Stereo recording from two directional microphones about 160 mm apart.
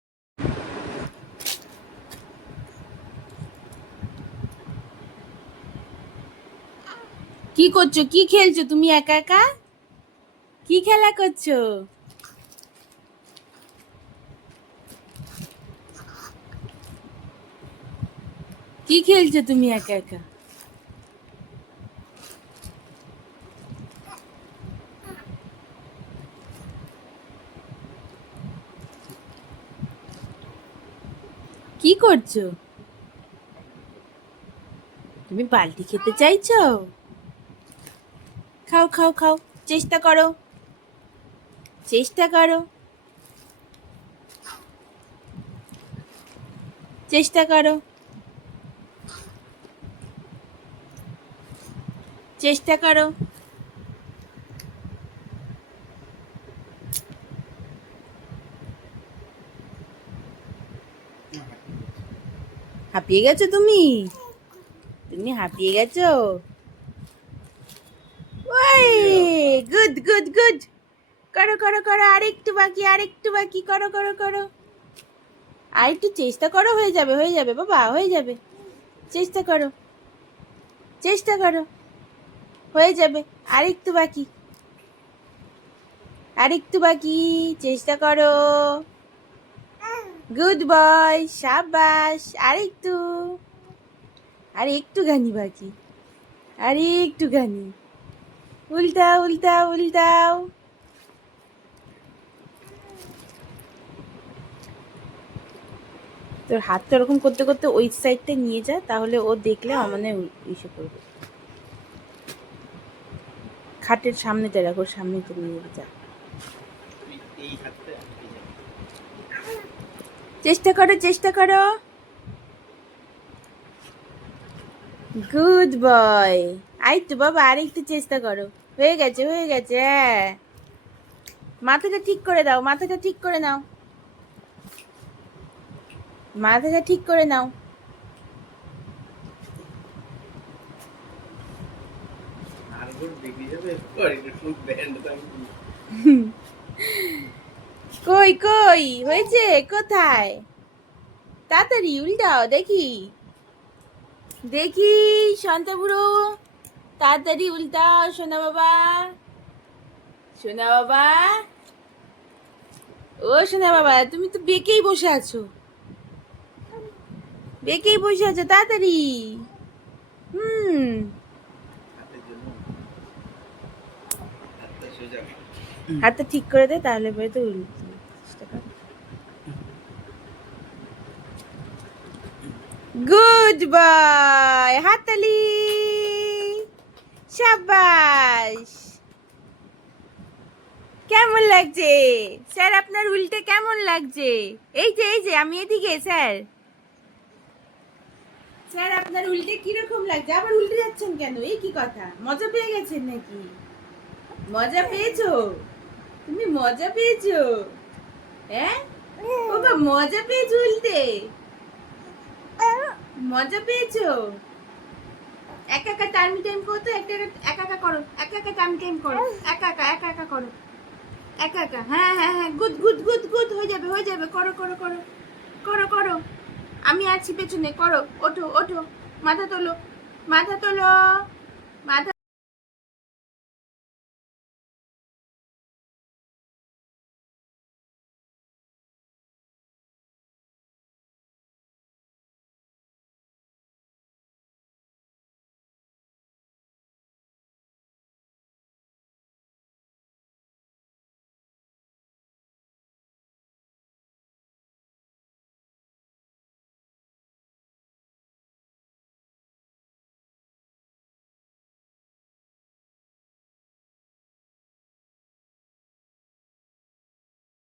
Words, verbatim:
কি করছো? কি খেলছো তুমি একা একা? কি খেলা করছো? কি খেলছো তুমি একা একা? কি করছো? তুমি বালতি খেতে চাইছো? খাও খাও খাও, চেষ্টা করো, চেষ্টা করো, চেষ্টা করো, চেষ্টা করো। হাঁপিয়ে গেছো তুমি? তুমি হাঁপিয়ে গেছো? ওই গুড গুড গুড, করো করো করো, আরেকটু বাকি, আরেকটু বাকি, করো করো করো, আর একটু চেষ্টা করো, হয়ে যাবে, হয়ে যাবে বাবা, হয়ে যাবে, চেষ্টা করো, চেষ্টা করো, হয়ে যাবে, আরেকটু বাকি, আরেকটু বাকি, চেষ্টা করো, গুড বয়, শাবাশ, আরেকটু, আর একটুখানি বাকি, আর একটুখানি, উল্টাও উল্টাও উল্টাও, তোর হাতটা ওরকম করতে করতে ওই সাইডটা নিয়ে যা, তাহলে ও দেখলে মানে ইসে করবে। খাটের সামনেটা রাখো, সামনেটা নিয়ে যা, চেষ্টা করো, চেষ্টা করো, গুড বয়, আই তো বাবা, আর একটু চেষ্টা করো, হয়ে গেছে, হয়ে গেছে, হ্যাঁ, মাথাটা ঠিক করে দাও, মাথাটা ঠিক করে নাও, মাথাটা ঠিক করে নাও, কই কই হয়েছে, কোথায়, তাড়াতাড়ি উল্টাও, দেখি দেখি, শান্তা বুড়ো, তাড়াতাড়ি উল্টাও, সোনা বাবা, সোনা বাবা, ও সোনা বাবা, তুমি তো বেঁকেই বসে আছো, বেঁকেই বসে আছো, তাড়াতাড়ি, হুম, হাতটা ঠিক করে দে, তাহলে পরে তো গুড বয়, হাততালি, শাবাশ, কেমন লাগছে স্যার আপনার উল্টে, কেমন লাগছে? এই যে এই যে আমি এদিকে, স্যার স্যার আপনার উল্টে কিরকম লাগছে? আবার উল্টে যাচ্ছেন কেন? এই কি কথা, মজা পেয়ে গেছেন নাকি? মজা পেয়েছো তুমি? মজা পেয়েছো? হ্যাঁ বাবা, মজা পেয়েছো উল্টে? মজা পেয়েছো? একা একা টাইম টাইম করো তো, একটা একা একা করো, একা একা টাইম টাইম করো, একা একা একা একা করো, একা একা, হ্যাঁ হ্যাঁ হ্যাঁ, গুড গুড গুড গুড, হয়ে যাবে, হয়ে যাবে, করো করো করো করো করো, আমি আছি পেছনে, করো, ওঠো ওঠো, মাথা তোলো, মাথা তোলো, মাথা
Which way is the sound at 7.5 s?
55° right (ahead or behind).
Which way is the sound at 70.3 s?
20° right (ahead or behind).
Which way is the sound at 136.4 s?
25° right (ahead or behind).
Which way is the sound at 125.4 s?
15° right (ahead or behind).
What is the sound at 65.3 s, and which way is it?
Speech, 15° right (ahead or behind).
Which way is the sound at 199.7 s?
30° left (ahead or behind).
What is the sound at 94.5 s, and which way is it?
A woman's voice, 20° right (ahead or behind).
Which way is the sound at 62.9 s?
20° right (ahead or behind).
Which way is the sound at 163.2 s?
35° right (ahead or behind).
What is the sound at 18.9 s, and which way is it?
Speech, 60° right (ahead or behind).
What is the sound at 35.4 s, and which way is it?
A woman's voice, 55° right (ahead or behind).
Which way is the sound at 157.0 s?
35° right (ahead or behind).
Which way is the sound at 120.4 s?
15° right (ahead or behind).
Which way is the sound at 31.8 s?
55° right (ahead or behind).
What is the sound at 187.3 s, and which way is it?
A child's voice, 20° right (ahead or behind).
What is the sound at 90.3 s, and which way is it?
Speech, 15° right (ahead or behind).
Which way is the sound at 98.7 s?
15° right (ahead or behind).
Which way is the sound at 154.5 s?
20° right (ahead or behind).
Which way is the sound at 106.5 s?
15° right (ahead or behind).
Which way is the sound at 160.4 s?
45° right (ahead or behind).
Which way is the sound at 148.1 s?
20° right (ahead or behind).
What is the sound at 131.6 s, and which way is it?
A woman's voice, 15° right (ahead or behind).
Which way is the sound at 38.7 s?
60° right (ahead or behind).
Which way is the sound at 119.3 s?
20° left (ahead or behind).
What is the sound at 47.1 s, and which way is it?
A woman's voice, 50° right (ahead or behind).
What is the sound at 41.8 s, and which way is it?
A woman's voice, 50° right (ahead or behind).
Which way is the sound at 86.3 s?
20° right (ahead or behind).